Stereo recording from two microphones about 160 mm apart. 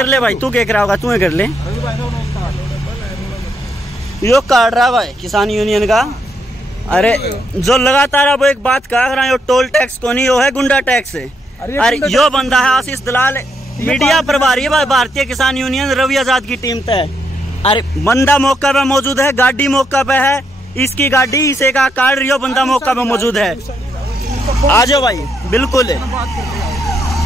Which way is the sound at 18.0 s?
15° left (ahead or behind).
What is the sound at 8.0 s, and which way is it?
Speech, 15° left (ahead or behind).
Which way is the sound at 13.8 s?
5° left (ahead or behind).